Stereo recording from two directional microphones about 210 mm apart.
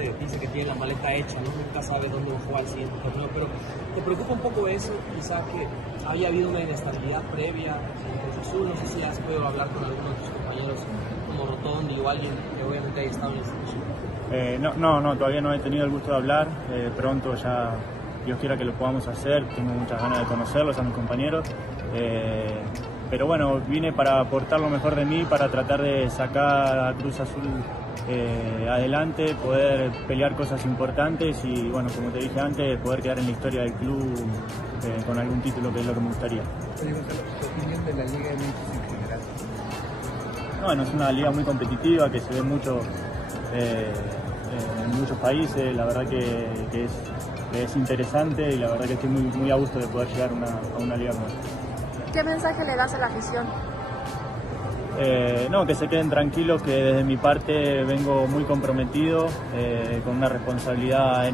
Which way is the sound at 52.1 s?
15° left (ahead or behind).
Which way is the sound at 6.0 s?
25° right (ahead or behind).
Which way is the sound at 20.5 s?
Centre (ahead or behind).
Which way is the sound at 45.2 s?
Centre (ahead or behind).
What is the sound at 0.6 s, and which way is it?
Speech, 30° right (ahead or behind).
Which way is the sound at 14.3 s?
Centre (ahead or behind).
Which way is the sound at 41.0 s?
Centre (ahead or behind).